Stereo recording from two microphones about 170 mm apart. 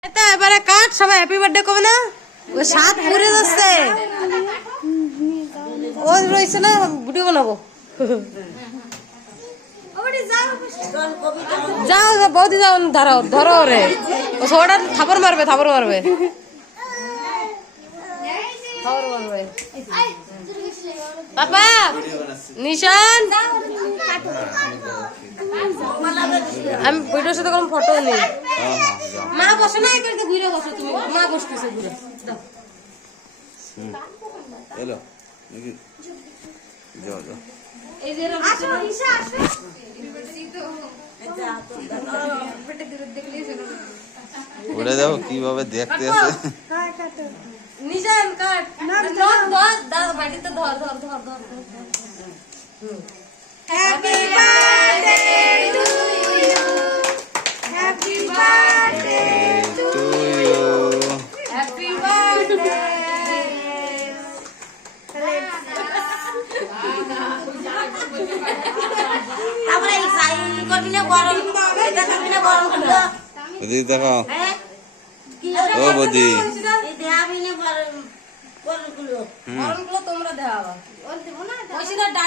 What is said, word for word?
এটা এবারে কাট, সবাই হ্যাপি বার্থডে কবে না? ও সাত পুরে যাচ্ছে, ও রয়েছে না ভিডিও বানাবো। যাও বৌদি যাও, ধরো ধরো রে, ও ছোটা থাপড় মারবে থাপড় মারবে থাপড় মারবে। পাপা নিশান আমি ভিডিওর সাথে কোনো ফটো নেই। মা বসে না, ঘুরে বসো তুমি, মা বসতেছে ঘুরে। হ্যালো যাও যাও, এই যে আসো নিশা আসো, ঘুরে যাও কিভাবে দেখতে আছে। হ্যাঁ কাটো নিশান কাট, ধর ধর দাদা বাড়িতে ধর ধর ধর ধর। Happy birthday to you, happy birthday to you, happy birthday. আমরা এই সাইন করবি না, গরম এটা করবি না, গরম করব বুদ্ধি দেখো। হ্যাঁ ও বুদ্ধি এই দেখাবি না, গরম গরম গুলো গরম গুলো তোমরা দেখাবা, ওর দেব না।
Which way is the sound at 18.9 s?
20° left (ahead or behind).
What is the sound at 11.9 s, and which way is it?
A woman's voice, 20° left (ahead or behind).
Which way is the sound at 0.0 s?
5° right (ahead or behind).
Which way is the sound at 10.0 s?
75° right (ahead or behind).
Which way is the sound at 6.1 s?
20° right (ahead or behind).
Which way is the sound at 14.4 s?
Centre (ahead or behind).